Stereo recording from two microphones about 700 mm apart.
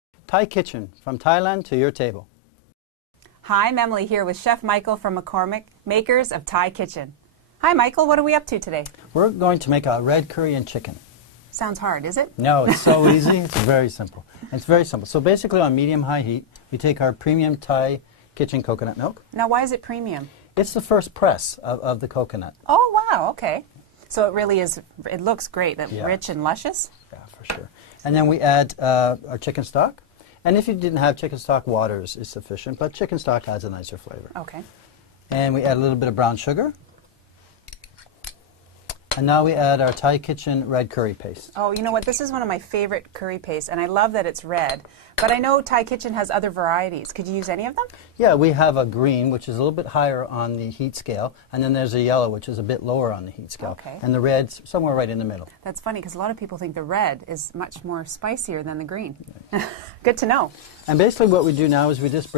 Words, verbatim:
Thai Kitchen, from Thailand to your table. Hi, I'm Emily here with Chef Michael from McCormick, makers of Thai Kitchen. Hi, Michael. What are we up to today? We're going to make a red curry and chicken. Sounds hard, is it? No, it's so easy. It's very simple. It's very simple. So basically on medium-high heat, we take our premium Thai Kitchen coconut milk. Now, why is it premium? It's the first press of, of the coconut. Oh, wow. Okay. So it really is, it looks great. Yeah. Rich and luscious? Yeah, for sure. And then we add uh, our chicken stock. And if you didn't have chicken stock, water is, is sufficient, but chicken stock adds a nicer flavor. Okay. And we add a little bit of brown sugar. And now we add our Thai Kitchen red curry paste. Oh, you know what? This is one of my favorite curry pastes, and I love that it's red. But I know Thai Kitchen has other varieties. Could you use any of them? Yeah, we have a green, which is a little bit higher on the heat scale, and then there's a yellow, which is a bit lower on the heat scale. Okay. And the red's somewhere right in the middle. That's funny, because a lot of people think the red is much more spicier than the green. Good to know. And basically what we do now is we just bring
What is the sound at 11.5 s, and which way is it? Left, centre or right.
Speech, right.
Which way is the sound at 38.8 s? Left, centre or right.
Left.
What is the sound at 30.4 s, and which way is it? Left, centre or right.
Speech, left.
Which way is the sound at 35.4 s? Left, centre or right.
Left.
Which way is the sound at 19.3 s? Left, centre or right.
Right.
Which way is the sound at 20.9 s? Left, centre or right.
Left.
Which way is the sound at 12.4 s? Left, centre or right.
Left.